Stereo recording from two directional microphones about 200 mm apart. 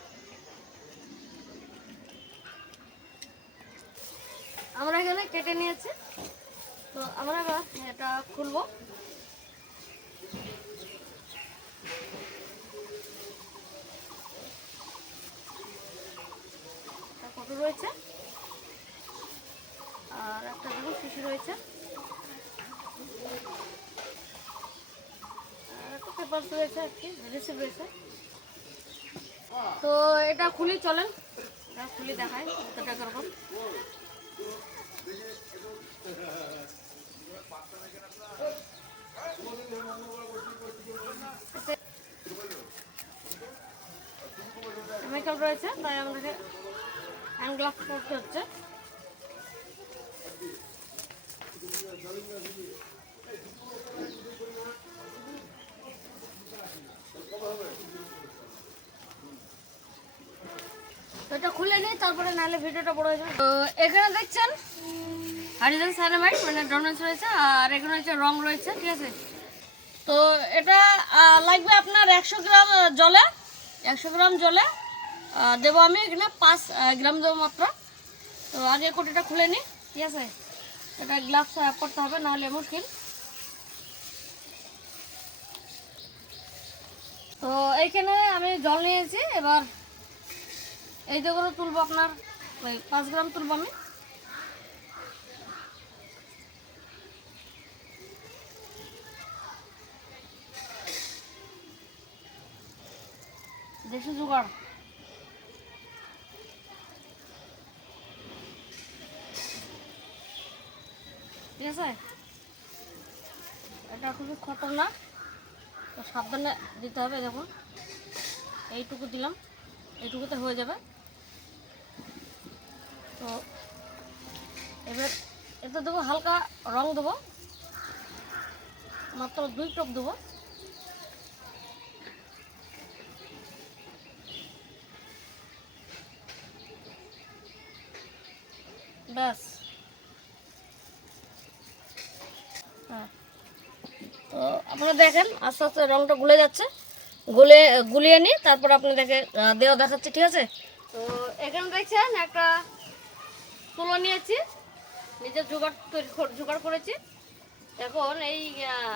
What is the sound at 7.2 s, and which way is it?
Speech, 10° right (ahead or behind).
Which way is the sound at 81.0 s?
25° right (ahead or behind).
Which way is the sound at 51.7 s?
10° right (ahead or behind).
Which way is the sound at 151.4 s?
Centre (ahead or behind).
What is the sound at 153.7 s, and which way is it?
Speech, 5° left (ahead or behind).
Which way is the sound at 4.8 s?
15° right (ahead or behind).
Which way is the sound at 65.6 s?
5° right (ahead or behind).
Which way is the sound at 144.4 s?
35° right (ahead or behind).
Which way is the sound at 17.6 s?
10° right (ahead or behind).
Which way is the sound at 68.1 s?
10° right (ahead or behind).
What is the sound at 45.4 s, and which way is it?
Speech, 10° right (ahead or behind).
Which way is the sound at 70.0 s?
30° right (ahead or behind).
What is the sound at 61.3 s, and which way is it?
Speech, 15° right (ahead or behind).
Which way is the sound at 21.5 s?
10° right (ahead or behind).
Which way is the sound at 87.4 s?
15° right (ahead or behind).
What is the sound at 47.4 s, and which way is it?
Speech, 10° right (ahead or behind).